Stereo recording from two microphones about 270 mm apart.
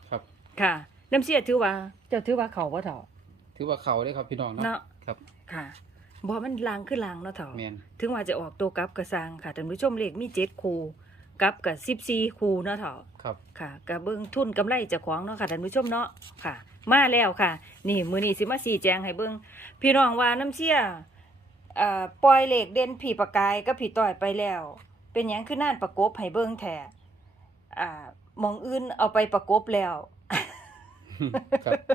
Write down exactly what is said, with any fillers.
ครับค่ะน้ำเสียถือว่าเจ้าถือว่าเขาว่าเถาถือว่าเขาได้ครับพี่น้องเนาะครับค่ะบ่มันลางขึ้นลางเนาะเถาถึงว่าจะออกตัวกับกระซังค่ะท่านผู้ชมเลขมีเจ็ดคู่กับกับสิบสี่คู่เนาะเถาครับค่ะกับเบิ้งทุนกำไรเจ้าของเนาะค่ะท่านผู้ชมเนาะค่ะมาแล้วค่ะนี่มือนี้สิมาสี่แจงให้เบิ้งพี่น้องว่าน้ำเสียอ่าปล่อยเลขเด่นผีปากกายก็ผีต่อยไปแล้วเป็นหยังคือน่านประกบให้เบิ้งแท้อ่ามองอื่นเอาไปประกบแล้ว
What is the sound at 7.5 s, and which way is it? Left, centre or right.
Speech, centre.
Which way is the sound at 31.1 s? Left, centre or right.
Centre.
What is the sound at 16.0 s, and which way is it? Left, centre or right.
Speech, centre.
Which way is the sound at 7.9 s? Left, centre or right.
Centre.